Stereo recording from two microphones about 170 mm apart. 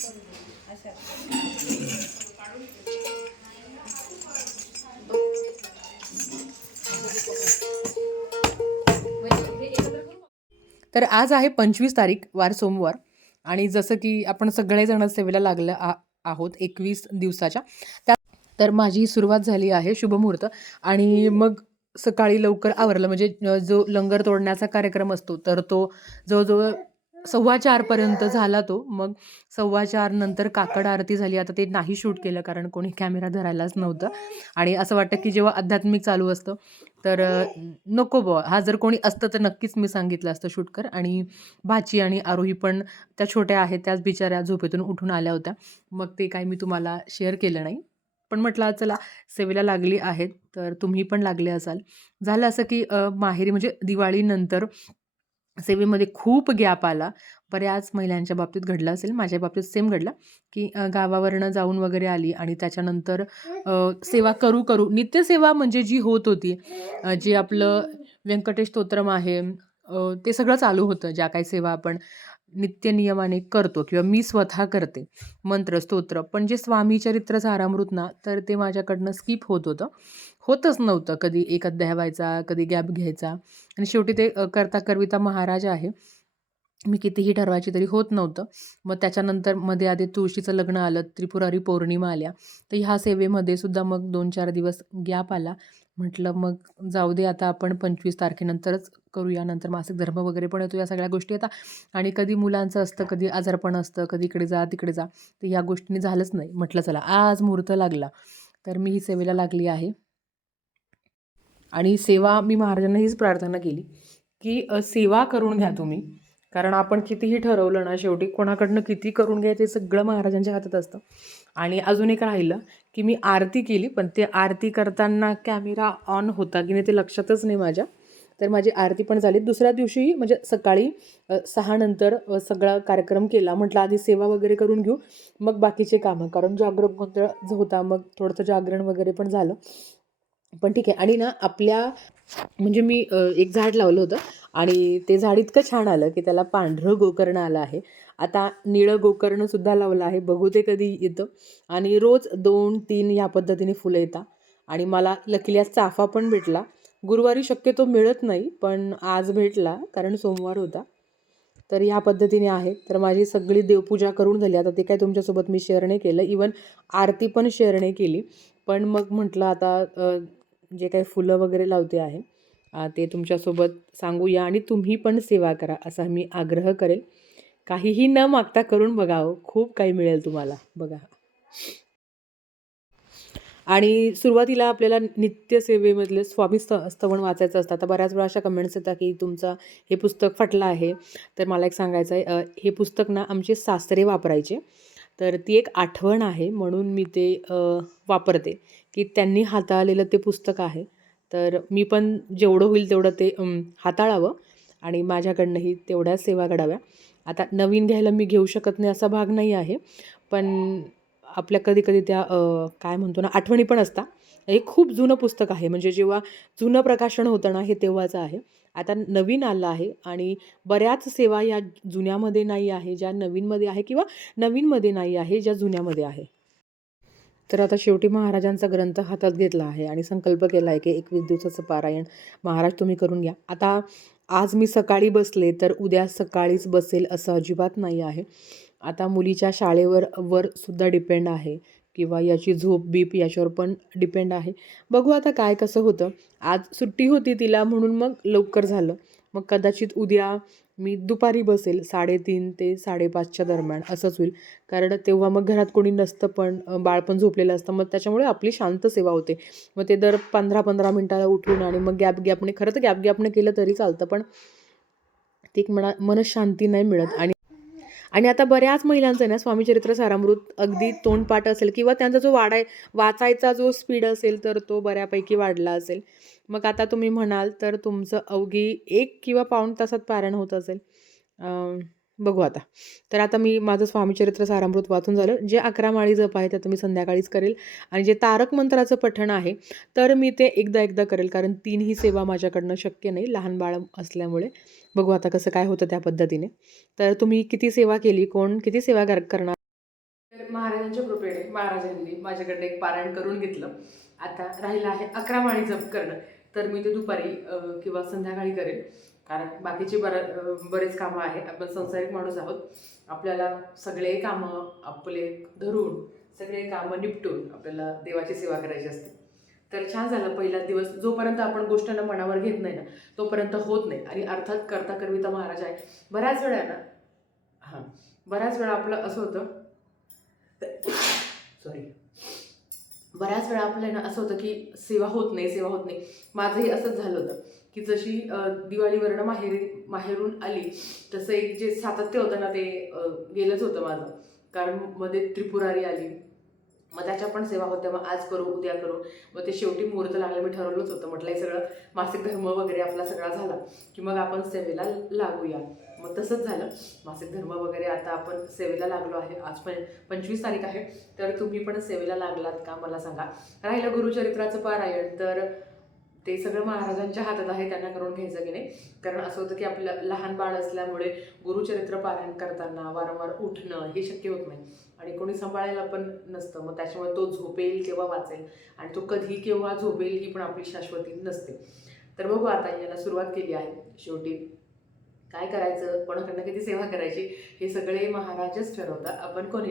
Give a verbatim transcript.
अशा तर आज आहे पंचवीस तारीख, वार सोमवार, आणि जसं की आपण सगळेजण सेवेला लागलं आ आहोत एकवीस दिवसाच्या, त्या तर माझी सुरुवात झाली आहे शुभमुहूर्त. आणि मग सकाळी लवकर आवरलं, म्हणजे जो लंगर तोडण्याचा कार्यक्रम असतो तर तो जवळजवळ सव्वा चारपर्यंत झाला तो. मग सव्वा चार नंतर काकड आरती झाली. आता ते नाही शूट केलं कारण कोणी कॅमेरा धरायलाच नव्हतं. आणि असं वाटतं की जेव्हा आध्यात्मिक चालू असतं तर नको बुवा, हा जर कोणी असतं तर नक्कीच मी सांगितलं असतं शूट कर. आणि भाची आणि आरोही पण त्या छोट्या आहेत, त्याच बिचाऱ्या झोपेतून उठून आल्या होत्या. मग ते काही मी तुम्हाला शेअर केलं नाही, पण म्हटलं चला सेवेला लागली आहेत तर तुम्ही पण लागले असाल. झालं असं की माहेरी म्हणजे दिवाळीनंतर सेवेमध्ये खूप गॅप आला. बऱ्याच महिलांच्या बाबतीत घडलं असेल, माझ्या बाबतीत सेम घडलं की गावावरनं जाऊन वगैरे आली आणि त्याच्यानंतर सेवा करू करू नित्यसेवा म्हणजे जी होत होती, जे आपलं व्यंकटेश स्तोत्रम आहे ते सगळं चालू होतं. ज्या काही सेवा आपण नित्य नियमाने करतो किंवा मी स्वतः करते, मंत्र स्तोत्र, पण जे स्वामी चरित्र सारामृत ना, तर ते माझ्याकडनं स्किप होत होतं, होतच नव्हतं. कधी एक अध्याय व्हायचा, कधी गॅप घ्यायचा, आणि शेवटी ते करता करविता महाराज आहे, मी कितीही ठरवायची तरी होत नव्हतं. मग त्याच्यानंतर मध्ये आधी तुळशीचं लग्न आलं, त्रिपुरारी पौर्णिमा आल्या, तर ह्या सेवेमध्ये सुद्धा मग दोन चार दिवस गॅप आला. म्हटलं मग जाऊ दे, आता आपण पंचवीस तारखेनंतरच करूया, नंतर मासिक धर्म वगैरे पण येतो, या सगळ्या गोष्टी येतात. आणि कधी मुलांचं असतं, कधी आजारपण असतं, कधी इकडे जा तिकडे जा, तर ह्या गोष्टींनी झालंच नाही. म्हटलं चला आज मुहूर्त लागला तर मी ही सेवेला लागली आहे. आणि सेवा मी महाराजांना हीच प्रार्थना केली की सेवा करून घ्या तुम्ही, कारण आपण कितीही ठरवलं ना, शेवटी कोणाकडनं किती करून घ्या ते सगळं महाराजांच्या हातात असतं. आणि अजून एक राहिलं की मी आरती केली, पण ते आरती करताना कॅमेरा ऑन होता की नाही ते लक्षातच नाही माझ्या, तर माझी आरती पण झाली. दुसऱ्या दिवशी म्हणजे सकाळी सहा नंतर सगळा कार्यक्रम केला. म्हटलं आधी सेवा वगैरे करून घेऊ, मग बाकीचे कामं, कारण जागरण गोंधळ जो होता, मग थोडंसं जागरण वगैरे पण झालं, पण ठीक आहे. आणि ना आपल्या म्हणजे मी एक झाड लावलं होतं आणि ते झाड इतकं छान आलं की त्याला पांढरं गोकर्ण आलं आहे. आता निळं गोकर्णसुद्धा लावलं आहे, बघू ते कधी येतं. आणि रोज दोन तीन ह्या पद्धतीने फुलं येतात. आणि मला लकीला चाफा पण भेटला. गुरुवारी शक्यतो मिळत नाही, पण आज भेटला कारण सोमवार होता. तर ह्या पद्धतीने आहे. तर माझी सगळी देवपूजा करून झाली. आता ते काय तुमच्यासोबत मी शेअर नाही केलं, इवन आरती पण शेअर नाही केली. पण मग म्हटलं आता जे काही फुलं वगैरे लावते आहे ते तुमच्यासोबत सांगूया, आणि तुम्ही पण सेवा करा असा मी आग्रह करेल. काहीही न मागता करून बघावं, खूप काही मिळेल तुम्हाला बघा. आणि सुरुवातीला आपल्याला नित्यसेवेमधले स्वामी स्त स्तवन वाचायचं असतं. आता बऱ्याच वेळा अशा कमेंट्स येतात की तुमचं हे पुस्तक फाटलं आहे, तर मला एक सांगायचं आहे, हे पुस्तक ना आमचे सासरे वापरायचे, तर ती एक आठवण आहे म्हणून मी ते वापरते, की त्यांनी हाताळलेलं ते पुस्तक आहे. तर मी पण जेवढं होईल तेवढं ते हाताळावं आणि माझ्याकडनंही तेवढ्याच सेवा घडाव्या. आता नवीन घ्यायला मी घेऊ शकत नाही असा भाग नाही आहे, पण आपल्या कधी-कधी त्या अ, काय म्हणतो ना, आठवणी पण असतात. हे खूप जुनं पुस्तक आहे. म्हणजे जेव्हा जुनं प्रकाशन होतं ना, हे तेव्हाचं आहे. आता नवीन आलं आहे आणि बऱ्याच सेवा या जुन्यामध्ये नाही आहे, ज्या नवीनमध्ये आहे किंवा नवीनमध्ये नाही आहे, ज्या जुन्यामध्ये आहे. तर आता शेवटी महाराजांचा ग्रंथ हातात घेतला आहे आणि संकल्प केला आहे, की एकवीस दिवसाचं पारायण महाराज तुम्ही करून घ्या. आता आज मी सकाळी बसले, तर उद्या सकाळीच बसेल असं अजिबात नाही आहे. आता मुलीच्या शाळेवर वर सुद्धा डिपेंड आहे किंवा याची झोप बीप याच्यावर पण डिपेंड आहे. बघू आता काय कसं होतं. आज सुट्टी होती तिला म्हणून मग लवकर झालं. मग कदाचित उद्या मी दुपारी बसेल साडेतीन ते साडेपाचच्या दरम्यान असंच होईल. कारण तेव्हा मग घरात कोणी नसतं पण अ, बाळ पण झोपलेलं असतं. मग त्याच्यामुळे आपली शांत सेवा होते. मग ते दर पंधरा पंधरा मिनटाला उठून आणि मग गॅप गॅपने खरं तर गॅप गॅपने केलं तरी चालतं, पण ती एक मना मनःशांती नाही मिळत. आणि आणि आता बऱ्याच महिलांचं आहे ना स्वामीचरित्र सारामृत अगदी तोंडपाठ असेल किंवा त्यांचा जो वाढाय वाचायचा जो स्पीड असेल तर तो बऱ्यापैकी वाढला असेल. मग आता तुम्ही म्हणाल तर तुमचं अवघी एक किंवा पाऊण तासात पारायण होत असेल. अं, बघू आता. तर आता मी माझं स्वामीचरित्र सारामृत वाचून झालं. जे अकरा माळी जप आहे ते मी संध्याकाळीच करेल आणि जे तारक मंत्राचं पठण आहे तर मी ते एकदा एकदा करेल, कारण तीनही सेवा माझ्याकडनं शक्य नाही लहान बाळ असल्यामुळे. बघू आता कसं काय होतं त्या पद्धतीने. तर तुम्ही किती सेवा केली, कोण किती सेवा कर करणार. तर महाराजांच्या कृपेने महाराजांनी माझ्याकडे एक पारायण करून घेतलं. आता राहिलं आहे अकरा माळी जप करणं. तर मी ते दुपारी अ, किंवा संध्याकाळी करेल, कारण बाकीची बर अ, बरेच कामं आहेत. आपण संसारिक माणूस आहोत. आपल्याला सगळे कामं आपले धरून सगळे कामं निपटून आपल्याला देवाची सेवा करायची असते. तर छान झालं पहिला दिवस. जोपर्यंत आपण गोष्टींना मनावर घेत नाही ना तोपर्यंत होत नाही. आणि अर्थात करता करविता महाराज आहे. बऱ्याच वेळा ना हां बऱ्याच वेळा आपलं असं होतं सॉरी बऱ्याच वेळा आपल्याला ना असं होतं की सेवा होत नाही सेवा होत नाही. माझंही असंच झालं होतं की जशी अ, दिवाळीवरनं माहेरी माहेरून आली तसं एक जे सातत्य होतं ना ते अ, गेलंच होतं माझं. कारण मध्ये त्रिपुरारी आली, मग त्याच्या पण सेवा होत्या. मग आज करू उद्या करू, मग ते शेवटी मुहूर्त लागलं. मी ठरवलंच होतं, म्हटलं हे सगळं मासिक धर्म वगैरे आपला सगळा झाला की मग आपण सेवेला लागूया. मग तसंच झालं. मासिक धर्म वगैरे आता आपण सेवेला लागलो आहे. आज पण पंचवीस तारीख आहे, तर तुम्ही पण सेवेला लागलात का मला सांगा. राहिलं गुरुचरित्राचं पारायण, तर ते सगळं महाराजांच्या हातात आहे, त्यांना करून घ्यायचं की नाही. कारण असं होतं की आपलं लहान बाळ असल्यामुळे गुरुचरित्र पारायण करताना वारंवार उठणं हे शक्य होत नाही आणि कोणी सांभाळायला पण नसतं. मग त्याच्यामुळे तो झोपेल केव्हा वाचेल आणि तो कधी केव्हा झोपेल ही पण आपली शाश्वती नसते. तर बघू आता याला सुरुवात केली आहे. शेवटी काय करायचं, कोणाकडनं किती सेवा करायची हे सगळे महाराजच ठरवतात, आपण कोणी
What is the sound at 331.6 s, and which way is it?
A woman's voice, 10° right (ahead or behind).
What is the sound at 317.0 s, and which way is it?
A man's voice, 10° right (ahead or behind).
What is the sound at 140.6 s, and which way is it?
Speech, 15° right (ahead or behind).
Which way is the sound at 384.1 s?
Centre (ahead or behind).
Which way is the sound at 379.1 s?
5° right (ahead or behind).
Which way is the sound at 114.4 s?
10° right (ahead or behind).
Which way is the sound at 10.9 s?
20° right (ahead or behind).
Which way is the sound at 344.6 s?
10° right (ahead or behind).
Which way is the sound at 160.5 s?
15° right (ahead or behind).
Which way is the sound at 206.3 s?
15° right (ahead or behind).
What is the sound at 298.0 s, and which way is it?
A man's voice, 10° right (ahead or behind).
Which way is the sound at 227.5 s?
15° right (ahead or behind).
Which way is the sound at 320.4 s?
10° right (ahead or behind).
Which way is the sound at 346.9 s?
5° right (ahead or behind).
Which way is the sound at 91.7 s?
25° right (ahead or behind).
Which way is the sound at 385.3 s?
10° right (ahead or behind).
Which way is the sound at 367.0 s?
5° right (ahead or behind).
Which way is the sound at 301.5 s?
10° right (ahead or behind).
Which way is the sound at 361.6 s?
5° right (ahead or behind).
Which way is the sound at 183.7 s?
15° right (ahead or behind).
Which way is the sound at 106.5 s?
40° right (ahead or behind).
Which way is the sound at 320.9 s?
10° right (ahead or behind).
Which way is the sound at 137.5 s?
15° right (ahead or behind).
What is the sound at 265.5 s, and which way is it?
A woman's voice, 5° right (ahead or behind).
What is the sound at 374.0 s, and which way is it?
Speech, 5° right (ahead or behind).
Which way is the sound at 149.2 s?
10° right (ahead or behind).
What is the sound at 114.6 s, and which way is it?
A woman's voice, 10° right (ahead or behind).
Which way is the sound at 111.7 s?
30° right (ahead or behind).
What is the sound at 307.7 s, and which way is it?
A man's voice, 5° right (ahead or behind).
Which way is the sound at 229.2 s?
15° right (ahead or behind).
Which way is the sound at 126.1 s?
5° right (ahead or behind).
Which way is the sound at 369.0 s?
5° right (ahead or behind).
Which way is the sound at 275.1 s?
10° right (ahead or behind).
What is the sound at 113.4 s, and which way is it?
Speech, 5° left (ahead or behind).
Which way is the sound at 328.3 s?
5° right (ahead or behind).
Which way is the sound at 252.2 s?
10° right (ahead or behind).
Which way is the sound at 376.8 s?
5° right (ahead or behind).